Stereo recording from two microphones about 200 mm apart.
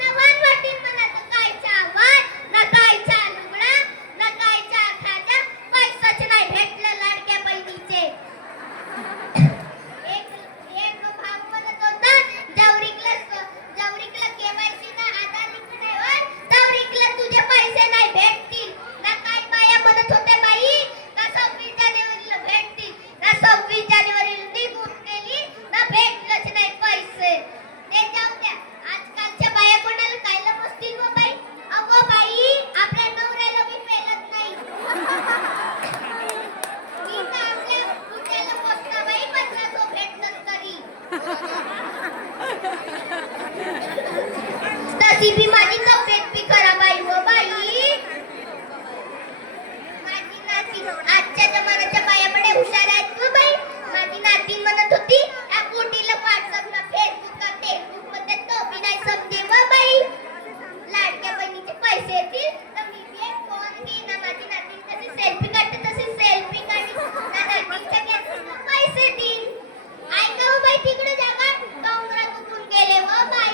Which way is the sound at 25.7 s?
85° right.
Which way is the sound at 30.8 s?
75° right (ahead or behind).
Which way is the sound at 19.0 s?
75° right (ahead or behind).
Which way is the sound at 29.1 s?
80° right.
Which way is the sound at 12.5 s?
70° right (ahead or behind).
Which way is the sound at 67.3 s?
65° right (ahead or behind).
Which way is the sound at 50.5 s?
60° right (ahead or behind).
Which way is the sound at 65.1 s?
65° right (ahead or behind).